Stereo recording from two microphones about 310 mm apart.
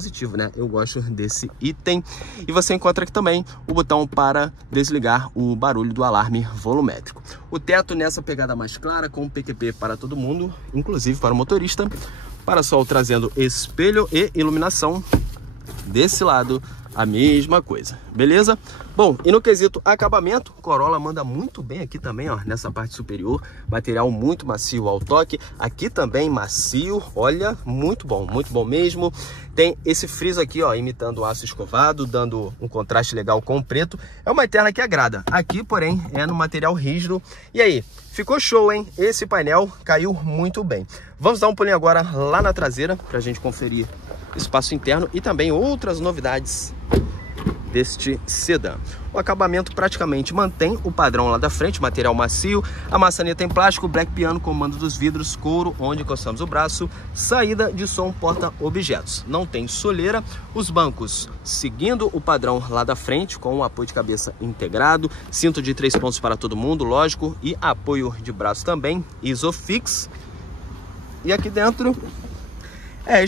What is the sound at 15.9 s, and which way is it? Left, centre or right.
Speech, centre.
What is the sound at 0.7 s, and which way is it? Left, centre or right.
Speech, centre.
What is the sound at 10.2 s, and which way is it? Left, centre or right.
Speech, right.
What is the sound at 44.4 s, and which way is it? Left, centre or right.
Speech, centre.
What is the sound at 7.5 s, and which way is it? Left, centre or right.
Speech, centre.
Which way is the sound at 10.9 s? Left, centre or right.
Right.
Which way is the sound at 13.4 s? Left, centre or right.
Centre.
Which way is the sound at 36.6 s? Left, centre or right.
Centre.